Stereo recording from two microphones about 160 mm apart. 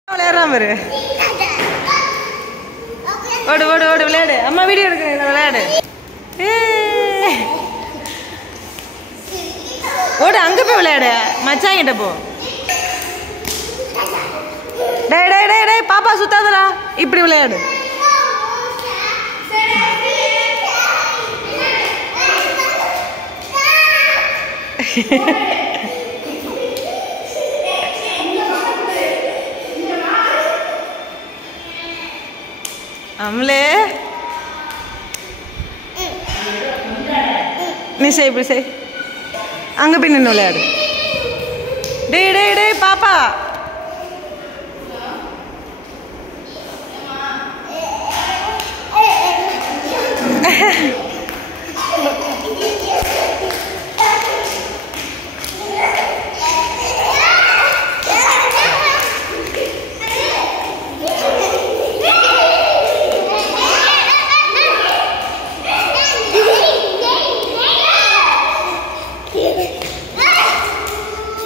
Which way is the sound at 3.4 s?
5° left (ahead or behind).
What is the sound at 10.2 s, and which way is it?
A woman's voice, centre (ahead or behind).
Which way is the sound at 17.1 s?
30° right (ahead or behind).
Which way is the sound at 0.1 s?
20° right (ahead or behind).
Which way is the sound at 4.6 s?
5° right (ahead or behind).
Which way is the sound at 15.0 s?
15° right (ahead or behind).